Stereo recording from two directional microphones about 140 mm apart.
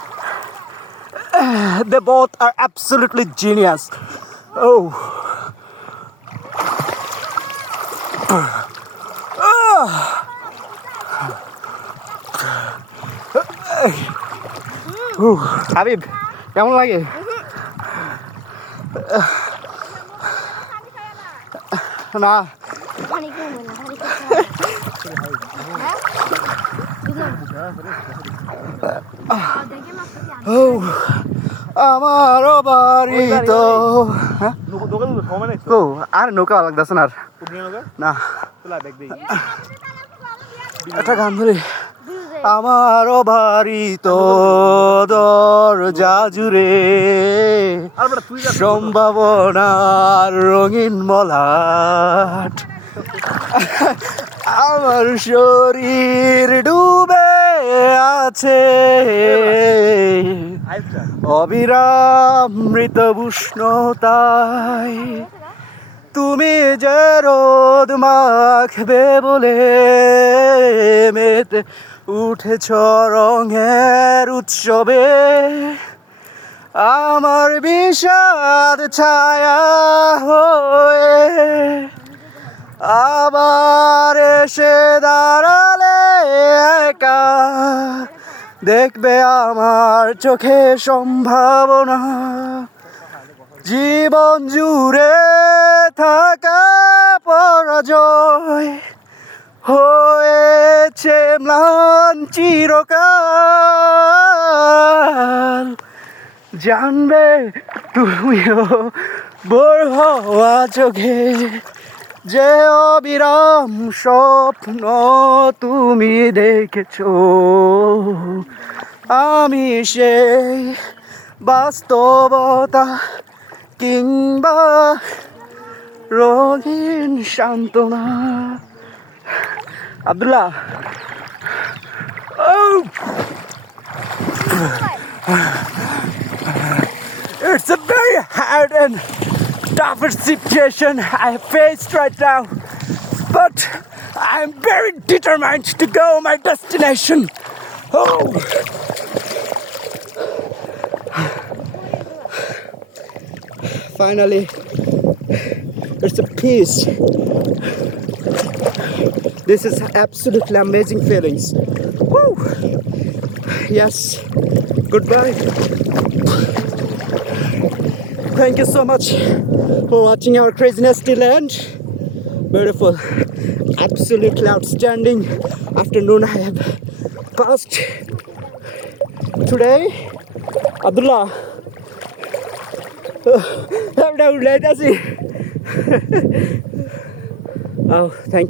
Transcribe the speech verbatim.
They both are absolutely genius. Oh. Habib কেমন লাগে? না আমার বাড়ি তো আর নৌকা লাগতেছে না না একটা গান ধরে আমার বাড়ি তো দরজা জুড়ে সম্ভাবনার রঙিন মলাট আমার শরীর ডুবে আছে অবিরাম মৃত উষ্ণতায় তুমি যে রোদ মাখবে বলে মেতে উঠেছ রঙের উৎসবে আমার বিষাদ ছায়া হয়ে আবার এসে দাঁড়ালে একা দেখবে আমার চোখে সম্ভাবনা জীবন জুড়ে থাকা পরাজয় হয়েছে ম্লান চিরকাল জানবে তুমিও বড় হওয়া চোখে যে অবিরাম স্বপ্ন তুমি দেখেছো আমি সেই বাস্তবতা কিংবা রঙিন সান্ত্বনা। Abdullah it's a very hard and tough situation I have faced right now, but I'm very determined to go my destination. Oh. Finally, it's a peace. This is absolutely amazing feelings. Woo! Yes. Goodbye. Thank you so much for watching our craziness till end. Beautiful, absolutely outstanding afternoon I have passed today. Abdullah, I'm down late, I see. Oh, thank you.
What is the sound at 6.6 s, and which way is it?
Splash, 65° left (ahead or behind).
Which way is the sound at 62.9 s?
20° left (ahead or behind).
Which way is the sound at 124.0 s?
Centre (ahead or behind).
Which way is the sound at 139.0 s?
50° left (ahead or behind).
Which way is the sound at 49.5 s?
25° left (ahead or behind).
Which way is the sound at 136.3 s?
45° left (ahead or behind).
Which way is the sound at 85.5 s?
25° left (ahead or behind).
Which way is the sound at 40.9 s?
30° left (ahead or behind).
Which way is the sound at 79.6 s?
30° left (ahead or behind).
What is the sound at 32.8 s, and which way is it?
Music, 40° left (ahead or behind).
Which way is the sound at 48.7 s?
Centre (ahead or behind).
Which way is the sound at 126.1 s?
10° left (ahead or behind).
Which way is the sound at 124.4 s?
20° left (ahead or behind).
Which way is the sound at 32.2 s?
20° left (ahead or behind).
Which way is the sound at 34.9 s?
35° right (ahead or behind).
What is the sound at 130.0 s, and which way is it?
Speech, 35° right (ahead or behind).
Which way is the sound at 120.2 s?
25° left (ahead or behind).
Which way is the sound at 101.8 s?
25° left (ahead or behind).